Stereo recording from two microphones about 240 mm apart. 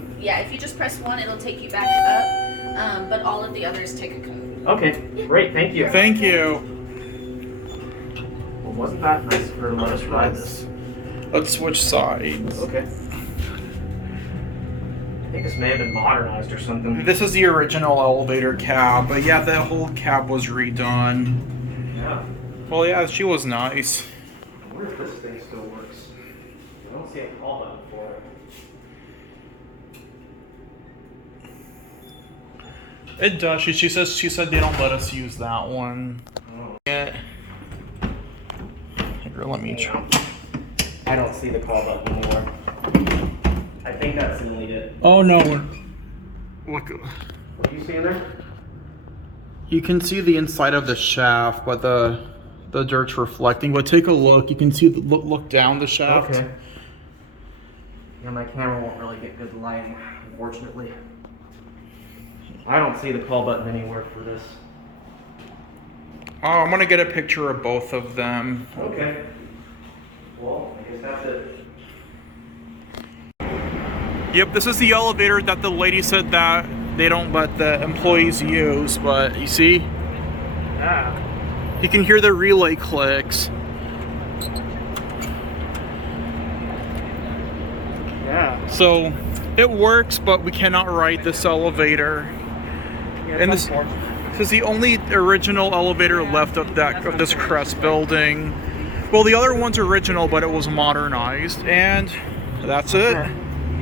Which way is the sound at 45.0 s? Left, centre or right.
Right.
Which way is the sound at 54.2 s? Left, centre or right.
Right.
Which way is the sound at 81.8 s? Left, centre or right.
Centre.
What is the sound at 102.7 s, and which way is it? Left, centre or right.
Speech, centre.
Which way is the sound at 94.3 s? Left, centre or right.
Centre.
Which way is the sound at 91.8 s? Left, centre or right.
Centre.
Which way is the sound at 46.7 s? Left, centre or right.
Centre.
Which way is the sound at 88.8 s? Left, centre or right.
Right.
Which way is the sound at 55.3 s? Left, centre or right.
Right.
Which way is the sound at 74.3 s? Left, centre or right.
Centre.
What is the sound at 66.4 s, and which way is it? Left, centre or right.
Speech, centre.